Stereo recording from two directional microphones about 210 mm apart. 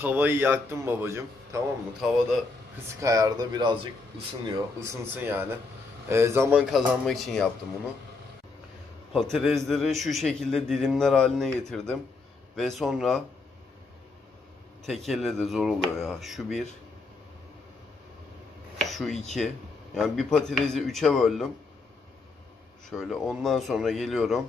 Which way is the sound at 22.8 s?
Centre (ahead or behind).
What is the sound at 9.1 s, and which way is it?
A man's voice, centre (ahead or behind).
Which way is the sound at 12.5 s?
Centre (ahead or behind).